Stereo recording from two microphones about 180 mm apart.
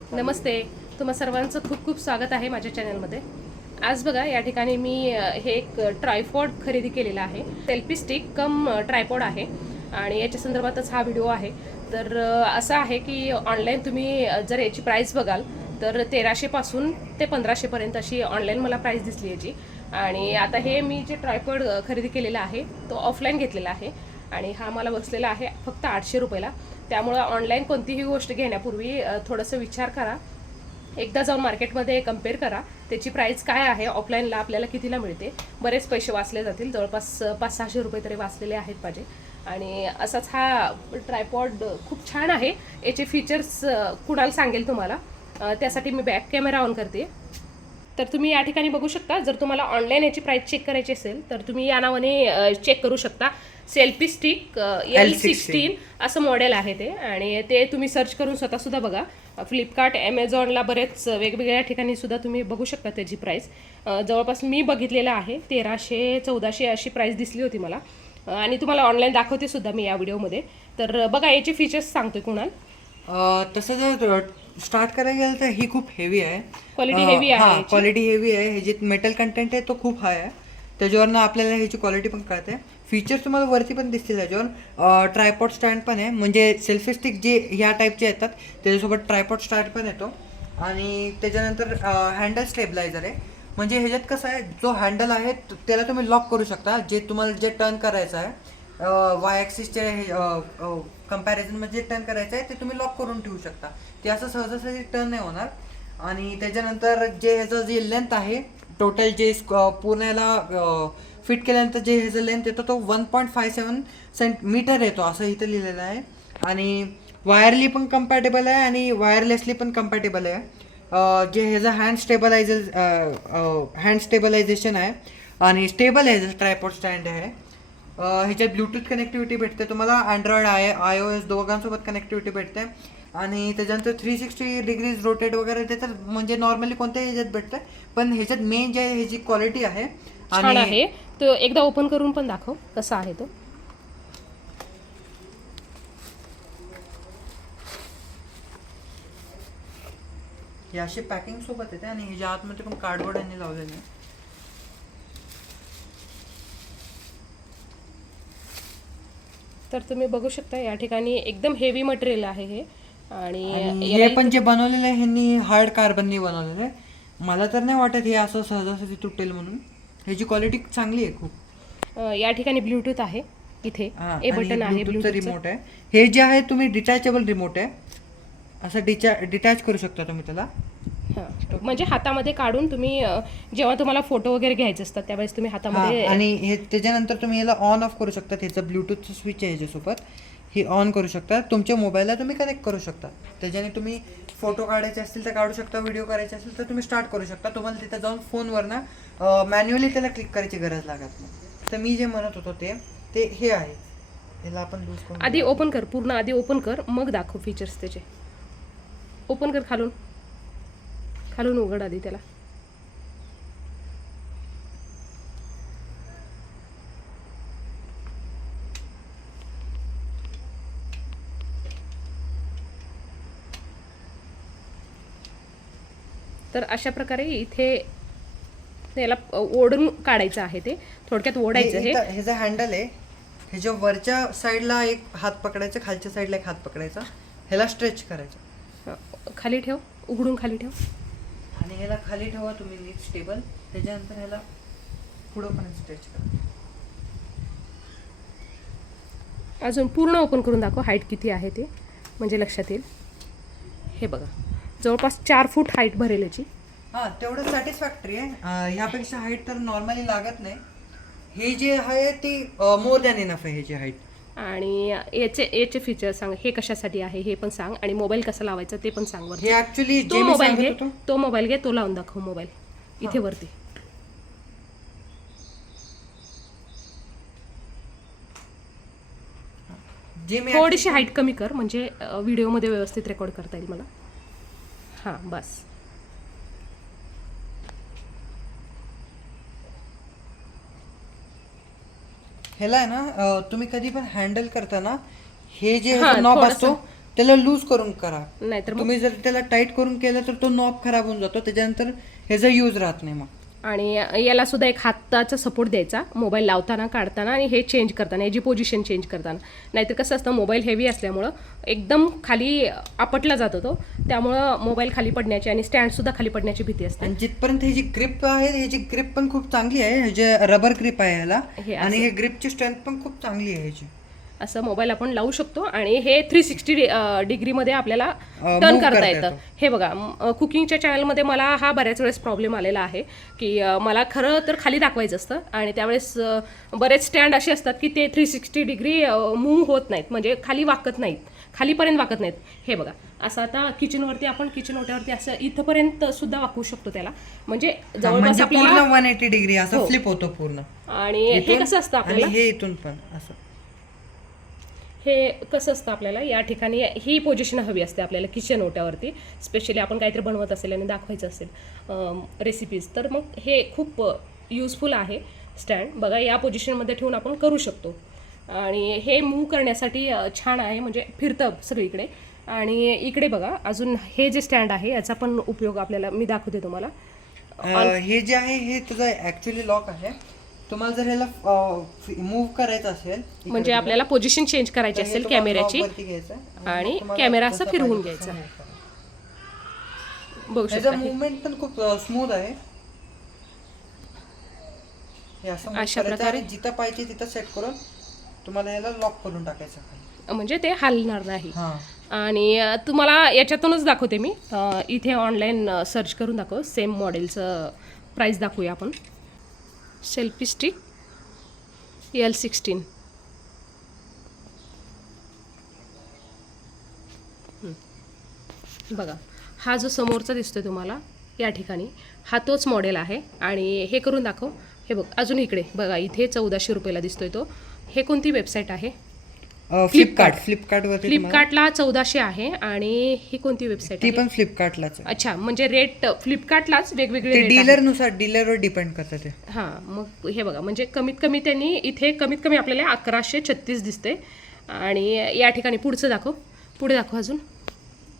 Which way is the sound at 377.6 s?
65° left (ahead or behind).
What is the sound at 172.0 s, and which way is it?
A woman's voice, centre (ahead or behind).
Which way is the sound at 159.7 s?
5° left (ahead or behind).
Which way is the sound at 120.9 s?
30° left (ahead or behind).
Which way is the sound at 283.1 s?
5° left (ahead or behind).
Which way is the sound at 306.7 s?
5° left (ahead or behind).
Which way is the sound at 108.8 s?
35° left (ahead or behind).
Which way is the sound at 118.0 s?
35° left (ahead or behind).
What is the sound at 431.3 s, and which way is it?
A woman's voice, 5° right (ahead or behind).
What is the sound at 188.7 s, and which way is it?
Speech, 25° left (ahead or behind).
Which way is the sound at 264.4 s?
5° left (ahead or behind).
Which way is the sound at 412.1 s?
10° left (ahead or behind).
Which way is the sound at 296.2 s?
30° left (ahead or behind).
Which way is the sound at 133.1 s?
15° left (ahead or behind).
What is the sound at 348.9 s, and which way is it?
Speech, 75° left (ahead or behind).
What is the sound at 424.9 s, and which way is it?
A woman's voice, centre (ahead or behind).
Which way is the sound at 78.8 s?
45° left (ahead or behind).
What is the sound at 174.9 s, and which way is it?
A woman's voice, 45° left (ahead or behind).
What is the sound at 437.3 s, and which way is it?
A man's voice, 55° left (ahead or behind).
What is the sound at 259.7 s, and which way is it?
A man's voice, 20° left (ahead or behind).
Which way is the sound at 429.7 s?
50° left (ahead or behind).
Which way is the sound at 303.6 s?
10° left (ahead or behind).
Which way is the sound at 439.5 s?
5° right (ahead or behind).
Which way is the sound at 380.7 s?
20° left (ahead or behind).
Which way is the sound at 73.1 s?
35° left (ahead or behind).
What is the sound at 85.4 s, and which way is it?
Speech, 35° left (ahead or behind).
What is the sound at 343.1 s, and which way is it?
A woman's voice, 25° right (ahead or behind).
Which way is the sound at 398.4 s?
10° left (ahead or behind).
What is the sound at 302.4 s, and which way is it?
Speech, 30° left (ahead or behind).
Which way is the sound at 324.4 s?
5° right (ahead or behind).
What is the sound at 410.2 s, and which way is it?
A woman's voice, 5° left (ahead or behind).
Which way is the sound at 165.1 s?
30° left (ahead or behind).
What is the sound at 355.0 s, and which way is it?
A woman's voice, 25° right (ahead or behind).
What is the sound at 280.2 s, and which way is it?
Speech, 15° left (ahead or behind).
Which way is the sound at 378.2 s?
40° left (ahead or behind).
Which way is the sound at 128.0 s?
30° left (ahead or behind).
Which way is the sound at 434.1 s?
45° left (ahead or behind).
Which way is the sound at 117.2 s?
40° left (ahead or behind).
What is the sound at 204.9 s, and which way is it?
Speech, centre (ahead or behind).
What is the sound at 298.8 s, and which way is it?
Speech, 30° left (ahead or behind).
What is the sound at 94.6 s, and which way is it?
Speech, 20° left (ahead or behind).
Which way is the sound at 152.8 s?
5° left (ahead or behind).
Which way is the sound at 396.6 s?
15° left (ahead or behind).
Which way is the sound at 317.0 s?
35° left (ahead or behind).